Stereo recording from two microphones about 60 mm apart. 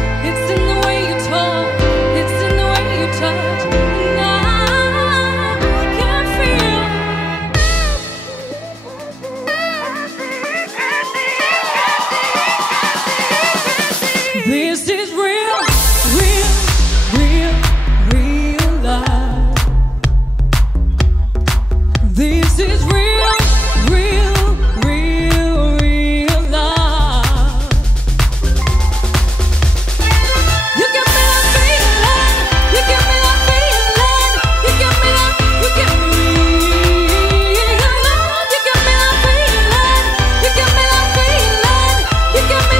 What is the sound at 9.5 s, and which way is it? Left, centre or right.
Music, centre.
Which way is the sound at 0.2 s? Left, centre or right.
Centre.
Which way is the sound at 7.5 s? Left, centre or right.
Left.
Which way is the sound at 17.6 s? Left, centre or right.
Centre.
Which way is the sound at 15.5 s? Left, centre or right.
Centre.